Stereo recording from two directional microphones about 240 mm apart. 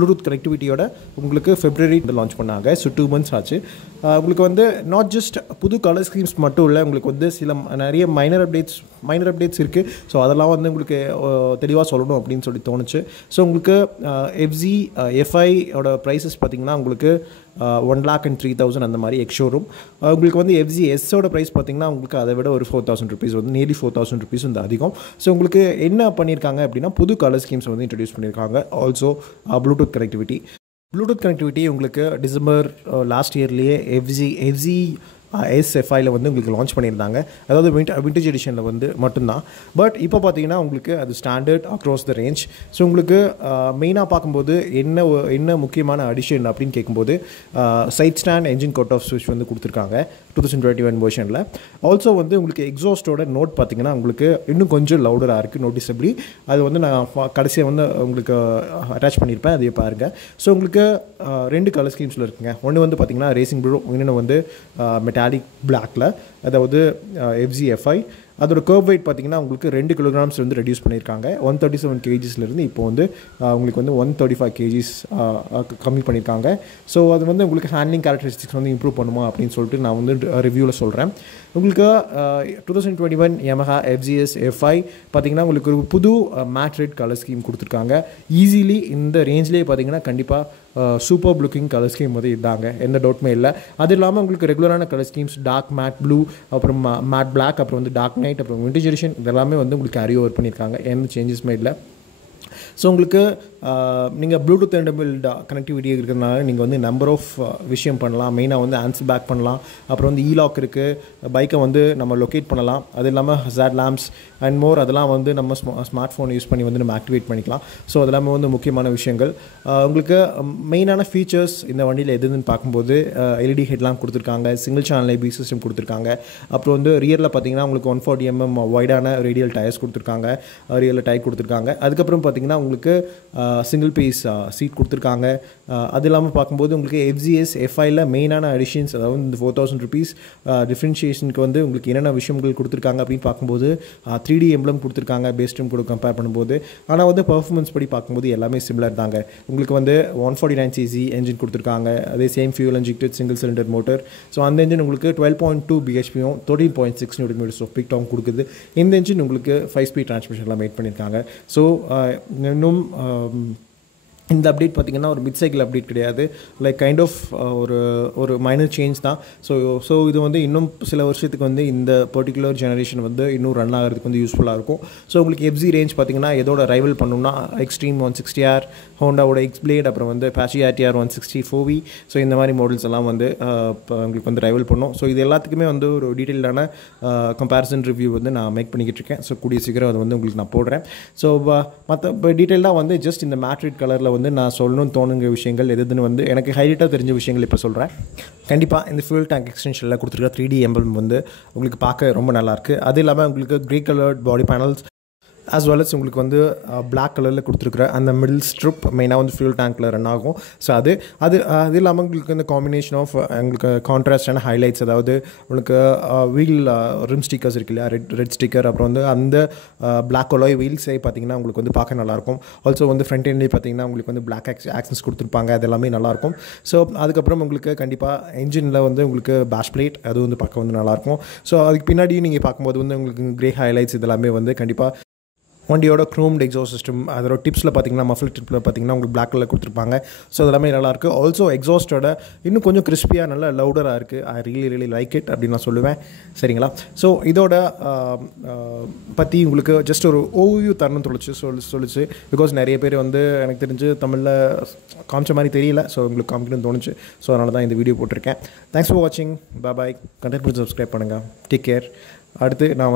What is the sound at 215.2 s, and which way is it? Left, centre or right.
Speech, left.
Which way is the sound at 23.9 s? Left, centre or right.
Left.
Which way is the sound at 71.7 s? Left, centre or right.
Left.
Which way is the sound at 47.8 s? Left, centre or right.
Left.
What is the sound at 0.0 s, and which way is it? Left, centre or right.
Speech, left.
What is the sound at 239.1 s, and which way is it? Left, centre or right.
Speech, left.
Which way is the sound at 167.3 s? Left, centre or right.
Left.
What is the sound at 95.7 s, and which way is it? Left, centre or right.
Speech, left.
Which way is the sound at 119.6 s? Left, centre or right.
Left.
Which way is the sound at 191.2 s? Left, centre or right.
Left.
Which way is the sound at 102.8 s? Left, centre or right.
Left.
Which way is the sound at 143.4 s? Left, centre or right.
Left.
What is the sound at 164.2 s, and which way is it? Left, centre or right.
A man's voice, left.